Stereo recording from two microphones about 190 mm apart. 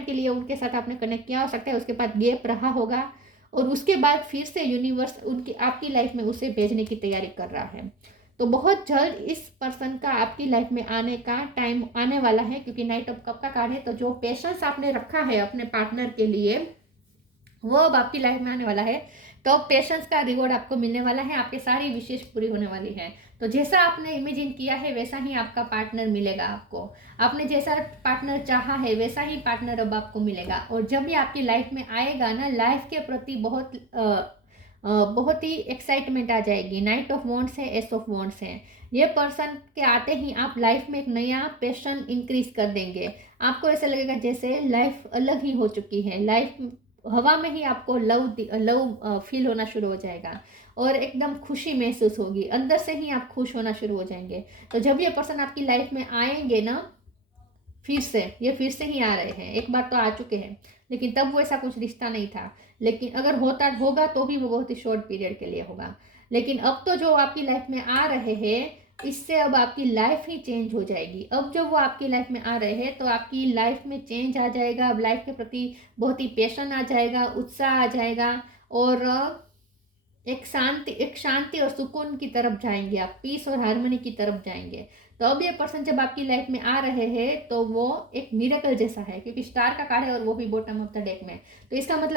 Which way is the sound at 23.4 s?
50° right (ahead or behind).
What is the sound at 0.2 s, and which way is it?
A woman's voice, 40° right (ahead or behind).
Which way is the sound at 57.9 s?
45° right (ahead or behind).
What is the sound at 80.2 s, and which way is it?
A woman's voice, 45° right (ahead or behind).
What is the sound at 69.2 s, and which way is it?
A woman's voice, 45° right (ahead or behind).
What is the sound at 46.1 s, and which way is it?
A woman's voice, 45° right (ahead or behind).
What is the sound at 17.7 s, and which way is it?
A woman's voice, 55° right (ahead or behind).